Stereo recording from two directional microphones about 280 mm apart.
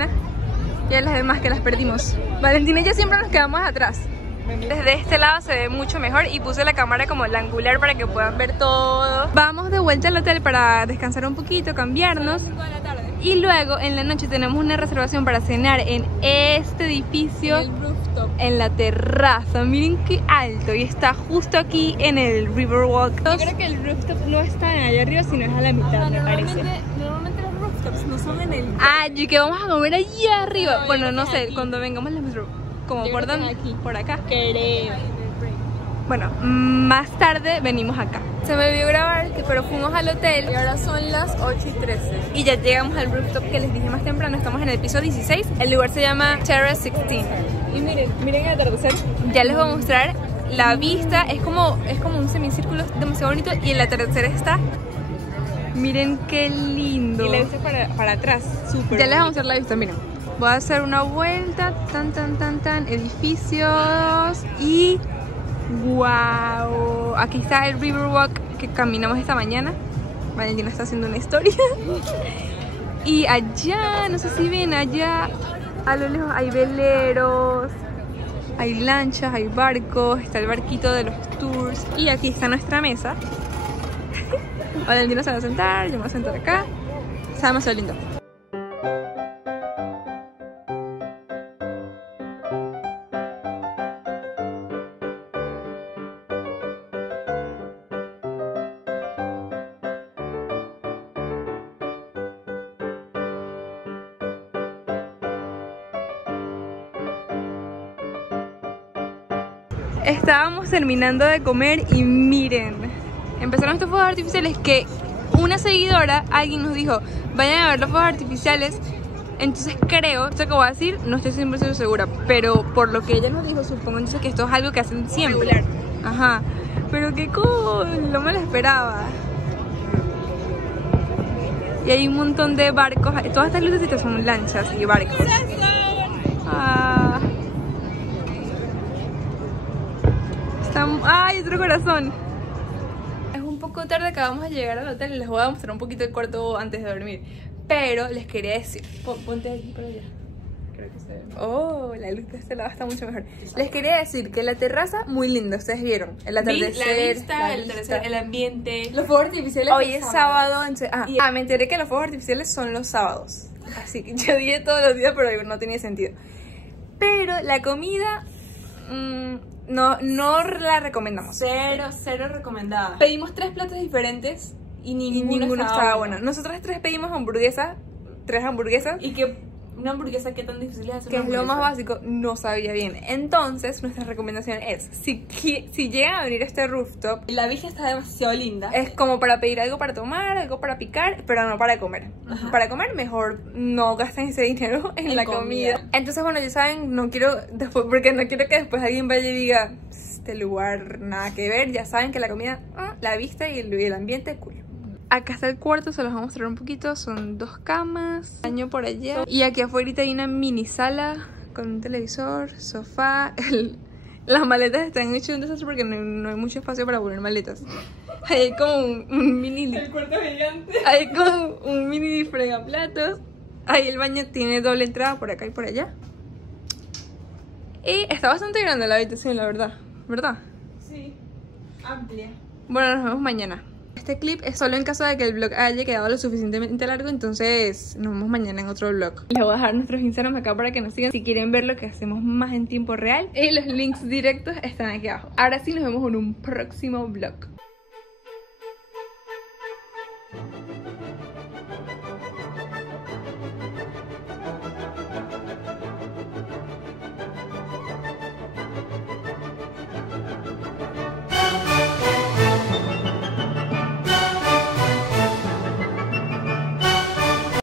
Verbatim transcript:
y a las demás que las perdimos. Valentina y yo siempre nos quedamos atrás. Desde este lado se ve mucho mejor y puse la cámara como la angular para que puedan ver todo. Vamos de vuelta al hotel para descansar un poquito, cambiarnos. Y luego en la noche tenemos una reservación para cenar en este edificio, en el rooftop, en la terraza. Miren qué alto, y está justo aquí en el Riverwalk. Yo creo que el rooftop no está allá arriba, sino es a la mitad, no, me parece. Normalmente los rooftops no son en el... Ah, y que vamos a comer allá arriba. No, bueno, no sé, aquí, cuando vengamos les muestro. Como por dónde, aquí, por acá. Creo. Bueno, más tarde venimos acá. Se me vio grabar, que pero fuimos al hotel y ahora son las ocho y trece. Y ya llegamos al rooftop que les dije más temprano. Estamos en el piso dieciséis. El lugar se llama Terrace dieciséis. Y miren, miren el atardecer. Ya les voy a mostrar la vista. Es como, es como un semicírculo demasiado bonito. Y el atardecer está... Miren qué lindo. Y la vista para, para atrás. Súper. Ya les voy a mostrar la vista, miren. Voy a hacer una vuelta. Tan, tan, tan, tan. Edificios. Y... wow, aquí está el Riverwalk que caminamos esta mañana. Valentina está haciendo una historia. Y allá, no sé si ven, allá a lo lejos hay veleros, hay lanchas, hay barcos, está el barquito de los tours. Y aquí está nuestra mesa. Valentina se va a sentar, yo me voy a sentar acá. Está demasiado lindo. Estábamos terminando de comer y miren, empezaron estos fuegos artificiales que una seguidora, alguien nos dijo, vayan a ver los fuegos artificiales. Entonces creo, esto que voy a decir, no estoy cien por ciento segura, pero por lo que ella nos dijo, supongo entonces que esto es algo que hacen siempre. Regular. Ajá, pero qué cool, no me lo esperaba. Y hay un montón de barcos, todas estas lucecitas son lanchas y barcos. Ah... ¡Ay, otro corazón! Es un poco tarde, acabamos de llegar al hotel y les voy a mostrar un poquito el cuarto antes de dormir. Pero les quería decir... Ponte aquí para allá. Creo que se ve. Oh, la luz de este lado está mucho mejor. Les quería decir que la terraza, muy linda, ustedes vieron. El atardecer, la vista, la el, vista. el ambiente. Los fuegos artificiales. Hoy es sábado, entonces... Ah, y... ah, me enteré que los fuegos artificiales son los sábados. Así que yo dije todos los días, pero no tenía sentido. Pero la comida... Mmm, No, no la recomendamos. Cero, cero recomendada. Pedimos tres platos diferentes y ninguno, y ninguno estaba, estaba bueno. bueno. Nosotros tres pedimos hamburguesas, tres hamburguesas. ¿Y qué? ¿Una hamburguesa qué tan difícil es hacer? Que es lo más básico, no sabía bien. Entonces, nuestra recomendación es, si, si llegan a abrir este rooftop, la vista está demasiado linda. Es como para pedir algo para tomar, algo para picar, pero no para comer. Ajá. Para comer, mejor no gasten ese dinero en, en la comida. comida. Entonces, bueno, ya saben, no quiero después, porque no quiero que después alguien vaya y diga, este lugar nada que ver. Ya saben que la comida, la vista y el, el ambiente es cool. Acá está el cuarto, se los voy a mostrar un poquito. Son dos camas, baño por allá. Y aquí afuera hay una mini sala con un televisor, sofá. El, las maletas están hechas un desastre porque no, no hay mucho espacio para poner maletas. Hay como un, un mini... El cuarto gigante. Hay como un mini fregaplatos. Ahí el baño tiene doble entrada por acá y por allá. Y está bastante grande la habitación, la verdad. ¿Verdad? Sí, amplia. Bueno, nos vemos mañana. Este clip es solo en caso de que el vlog haya quedado lo suficientemente largo, entonces nos vemos mañana en otro vlog. Les voy a dejar nuestros Instagram acá para que nos sigan si quieren ver lo que hacemos más en tiempo real. Y los links directos están aquí abajo. Ahora sí, nos vemos en un próximo vlog.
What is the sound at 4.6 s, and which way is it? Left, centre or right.
Speech, centre.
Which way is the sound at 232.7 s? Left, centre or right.
Centre.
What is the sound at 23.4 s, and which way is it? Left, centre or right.
Speech, left.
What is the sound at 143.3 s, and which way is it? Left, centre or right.
A woman's voice, centre.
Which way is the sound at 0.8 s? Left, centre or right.
Centre.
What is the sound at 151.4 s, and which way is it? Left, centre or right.
A woman's voice, centre.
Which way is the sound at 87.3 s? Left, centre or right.
Centre.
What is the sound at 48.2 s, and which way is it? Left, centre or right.
Speech, right.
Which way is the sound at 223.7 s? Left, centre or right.
Centre.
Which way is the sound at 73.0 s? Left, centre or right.
Centre.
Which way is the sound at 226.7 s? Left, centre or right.
Centre.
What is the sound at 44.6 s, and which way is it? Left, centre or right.
Speech, centre.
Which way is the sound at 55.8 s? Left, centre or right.
Centre.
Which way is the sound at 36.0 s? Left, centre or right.
Centre.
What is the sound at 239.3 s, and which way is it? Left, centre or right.
A woman's voice, centre.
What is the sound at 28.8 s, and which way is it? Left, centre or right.
A woman's voice, centre.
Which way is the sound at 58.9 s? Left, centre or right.
Centre.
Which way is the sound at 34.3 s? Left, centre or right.
Centre.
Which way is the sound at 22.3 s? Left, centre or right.
Centre.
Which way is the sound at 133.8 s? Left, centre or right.
Centre.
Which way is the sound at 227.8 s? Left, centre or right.
Centre.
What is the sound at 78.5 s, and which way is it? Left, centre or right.
Speech, centre.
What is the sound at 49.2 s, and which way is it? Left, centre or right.
Speech, centre.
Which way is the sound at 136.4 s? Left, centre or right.
Centre.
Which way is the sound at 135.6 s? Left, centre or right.
Left.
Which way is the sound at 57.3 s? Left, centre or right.
Left.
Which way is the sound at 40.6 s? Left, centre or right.
Centre.